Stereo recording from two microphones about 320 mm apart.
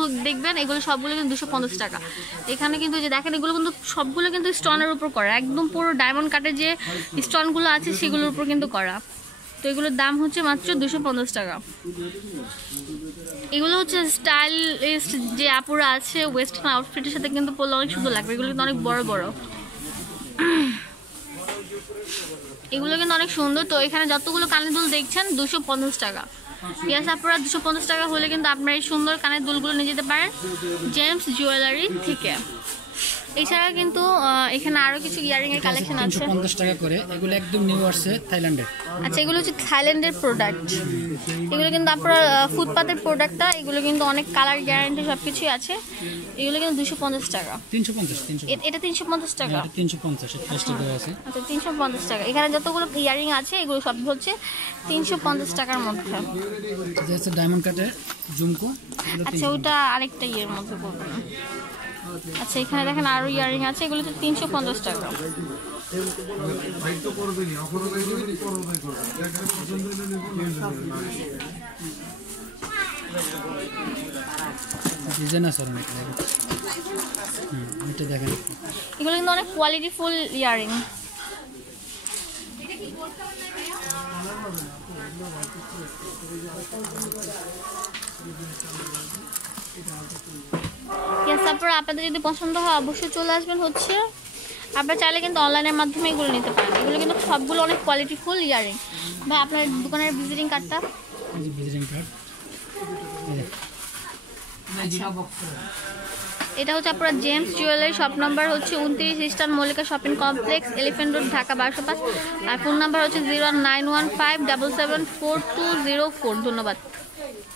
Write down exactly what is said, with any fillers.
দেখবেন এগুলো সবগুলো কিন্তু দুশো পঞ্চাশ টাকা। এখানে কিন্তু যে দেখেন এগুলো কিন্তু সবগুলো কিন্তু স্টোনের উপর করা, একদম পুরো ডায়মন্ড কাটের যে স্টোনগুলো আছে সেগুলোর উপর কিন্তু করা। তো এগুলোর দাম হচ্ছে মাত্র দুশো পঞ্চাশ টাকা। এগুলো হচ্ছে স্টাইলিস্ট যে আপুরা আছে ওয়েস্টার্ন আউটফিটের সাথে কিন্তু পরলে অনেক সুন্দর লাগবে। এগুলো কিন্তু অনেক বড় বড়, এগুলো কিন্তু অনেক সুন্দর। তো এখানে যতগুলো কানের দুল দেখছেন দুশো পঞ্চাশ টাকা। ইয়াস আপুরা দুশো পঞ্চাশ টাকা হলে কিন্তু আপনারা এই সুন্দর কানের দুলগুলো নিয়ে যেতে পারেন জেমস জুয়েলারি থেকে। এছাড়া কিন্তু এখানে আরো কিছু ইয়ারিং এর কালেকশন আছে দুশো পঞ্চাশ টাকা করে। এগুলো একদম নিউ আসছে থাইল্যান্ডের। আচ্ছা এগুলো হচ্ছে থাইল্যান্ডের প্রোডাক্ট। এগুলো কিন্তু আপনারা ফুটপাতের প্রোডাক্টটা, এগুলো কিন্তু অনেক কালার গ্যারান্টি সবকিছুই আছে। এগুলো কিন্তু দুশো পঞ্চাশ টাকা। তিনশো পঞ্চাশ এটা তিনশো পঞ্চাশ টাকা। তিনশো পঞ্চাশ আছে। আচ্ছা তিনশো পঞ্চাশ টাকা। এখানে যতগুলো ইয়ারিং আছে এগুলো সব হচ্ছে তিনশো পঞ্চাশ টাকার মধ্যে। এটা হচ্ছে ডায়মন্ড কাটের ঝুমকো। আচ্ছা ওটা আরেকটা ইয়ের মধ্যে পড়বে না। আচ্ছা এখানে দেখেন আরো ইয়ারিং আছে, এগুলো তো তিনশো পঞ্চাশ টাকা। এগুলো কিন্তু অনেক কোয়ালিটিফুল ইয়ারিং। তারপর আপনাদের যদি পছন্দ হয় অবশ্যই চলে আসবেন। হচ্ছে আপনারা চাইলে কিন্তু অনলাইনের মাধ্যমে এগুলো নিতে পারেন। এগুলো কিন্তু সবগুলো অনেক কোয়ালিটিফুল ইয়ারিং। ভাই আপনার দোকানের ভিজিটিং কার্ডটা, ভিজিটিং কার্ড এটা হচ্ছে আপনার জেমস জুয়েলারি। শপ নাম্বার হচ্ছে উনত্রিশ eastern Mallika shopping complex, elephant road, Dhaka বারোশো পাঁচ। আর ফোন নাম্বার হচ্ছে zero nine one five double seven four two zero four. ধন্যবাদ।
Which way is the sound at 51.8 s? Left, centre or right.
Centre.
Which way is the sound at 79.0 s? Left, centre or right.
Centre.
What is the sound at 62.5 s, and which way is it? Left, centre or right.
A woman's voice, centre.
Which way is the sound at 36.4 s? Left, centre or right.
Right.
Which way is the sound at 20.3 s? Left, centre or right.
Centre.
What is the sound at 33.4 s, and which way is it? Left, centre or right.
Speech, right.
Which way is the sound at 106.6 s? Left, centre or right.
Centre.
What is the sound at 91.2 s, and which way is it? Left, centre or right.
Speech, centre.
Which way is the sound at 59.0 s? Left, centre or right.
Centre.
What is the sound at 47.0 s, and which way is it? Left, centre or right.
A woman's voice, centre.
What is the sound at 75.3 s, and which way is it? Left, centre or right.
Speech, right.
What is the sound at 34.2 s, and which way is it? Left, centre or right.
A woman's voice, centre.